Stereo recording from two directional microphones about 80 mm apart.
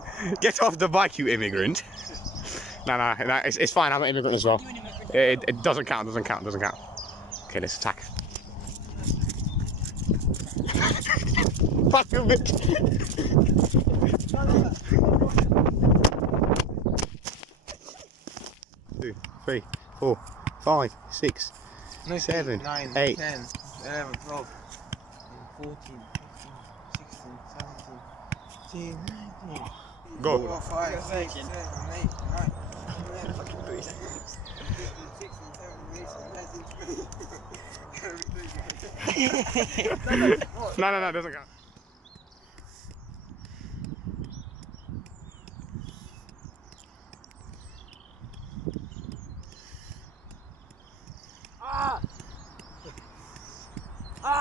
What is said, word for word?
Get off the bike, you immigrant. No, no, no it's, it's fine. I'm an immigrant as well. It, it doesn't count, doesn't count, doesn't count. Okay, let's attack. Fuck a bit. Two, three, four, five, six, seven, nine, eight, ten, eleven, twelve, fourteen, fifteen, sixteen, seventeen, eighteen, nineteen. Go. four, five, six, seven, eight, nine, ten, fucking three. No, no, no, doesn't count. Ah!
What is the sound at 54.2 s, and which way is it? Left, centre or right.
Clip-clop, right.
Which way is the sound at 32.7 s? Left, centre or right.
Centre.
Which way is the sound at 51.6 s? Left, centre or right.
Right.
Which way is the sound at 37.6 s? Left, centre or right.
Centre.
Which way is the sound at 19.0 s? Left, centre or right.
Centre.